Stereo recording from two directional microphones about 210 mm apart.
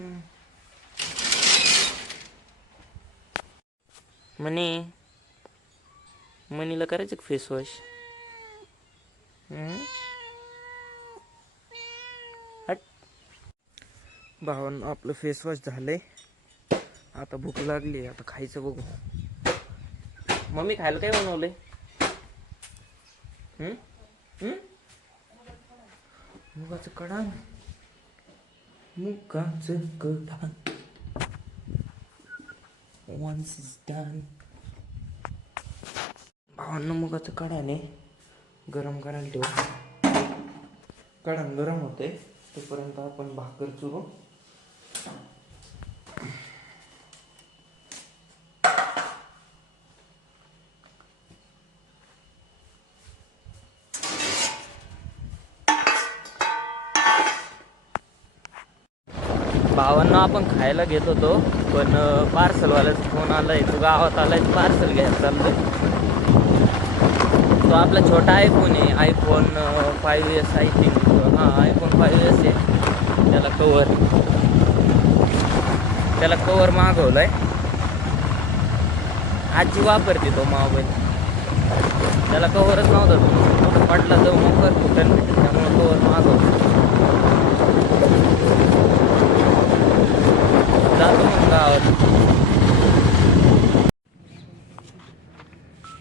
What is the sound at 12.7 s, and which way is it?
Speech, 10° left (ahead or behind).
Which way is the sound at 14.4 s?
15° right (ahead or behind).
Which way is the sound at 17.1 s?
10° right (ahead or behind).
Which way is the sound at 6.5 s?
Centre (ahead or behind).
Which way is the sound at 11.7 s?
25° right (ahead or behind).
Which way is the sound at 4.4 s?
Centre (ahead or behind).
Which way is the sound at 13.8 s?
50° right (ahead or behind).